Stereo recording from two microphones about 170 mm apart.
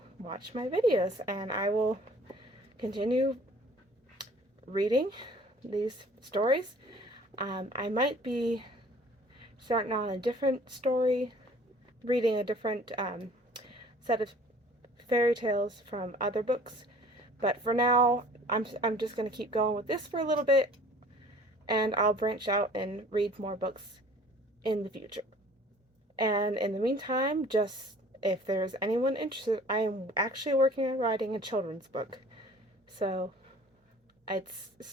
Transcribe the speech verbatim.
watch my videos, and I will continue reading these stories. Um, I might be starting on a different story, reading a different um, set of fairy tales from other books, but for now I'm, I'm just going to keep going with this for a little bit, and I'll branch out and read more books in the future. And in the meantime, just if there's anyone interested, I am actually working on writing a children's book. So it's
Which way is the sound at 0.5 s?
30° right (ahead or behind).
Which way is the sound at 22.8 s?
35° right (ahead or behind).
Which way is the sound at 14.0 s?
30° right (ahead or behind).